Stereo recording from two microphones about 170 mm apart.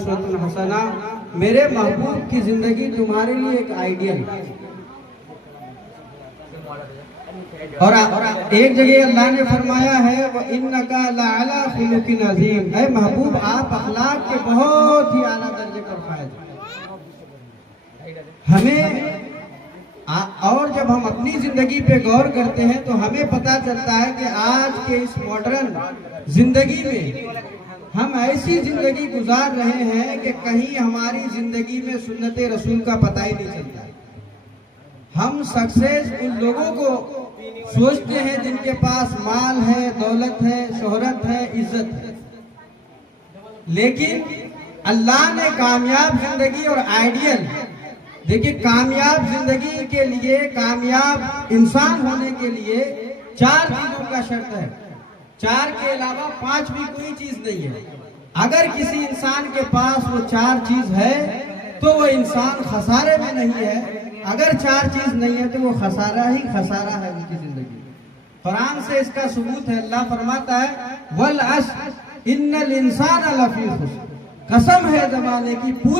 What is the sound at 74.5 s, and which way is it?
A man's voice, 30° right (ahead or behind).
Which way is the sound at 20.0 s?
25° right (ahead or behind).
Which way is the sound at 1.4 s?
20° right (ahead or behind).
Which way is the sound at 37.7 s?
25° right (ahead or behind).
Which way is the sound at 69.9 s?
20° right (ahead or behind).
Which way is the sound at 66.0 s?
30° right (ahead or behind).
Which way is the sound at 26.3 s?
30° right (ahead or behind).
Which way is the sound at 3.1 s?
25° right (ahead or behind).